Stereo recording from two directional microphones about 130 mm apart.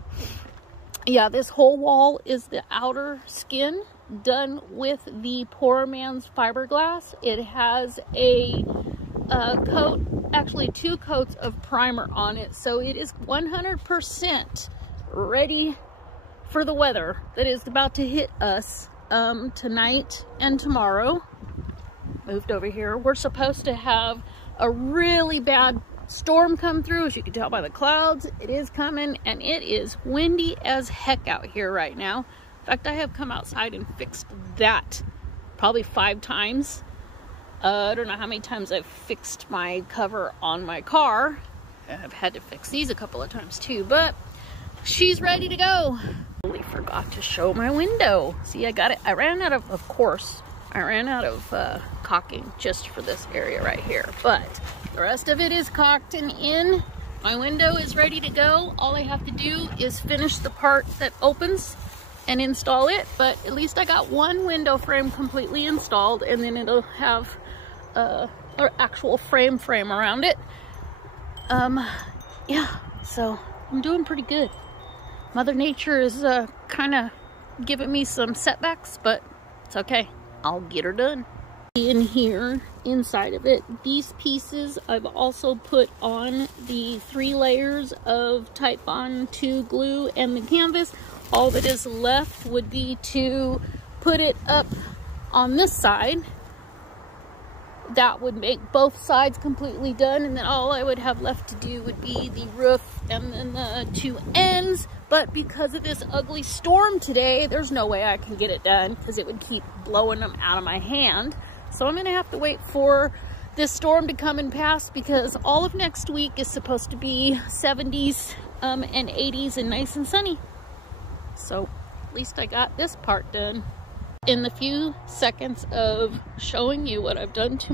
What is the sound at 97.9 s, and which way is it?
Speech, 10° left (ahead or behind).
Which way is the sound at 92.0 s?
10° left (ahead or behind).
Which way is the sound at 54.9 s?
30° right (ahead or behind).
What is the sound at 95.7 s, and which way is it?
Speech, 15° left (ahead or behind).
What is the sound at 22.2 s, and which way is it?
A woman's voice, 15° left (ahead or behind).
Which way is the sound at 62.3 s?
5° left (ahead or behind).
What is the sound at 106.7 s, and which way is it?
Speech, 25° left (ahead or behind).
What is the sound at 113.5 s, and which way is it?
Speech, centre (ahead or behind).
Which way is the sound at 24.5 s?
10° left (ahead or behind).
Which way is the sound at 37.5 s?
Centre (ahead or behind).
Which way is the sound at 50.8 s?
5° right (ahead or behind).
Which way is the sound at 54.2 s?
15° right (ahead or behind).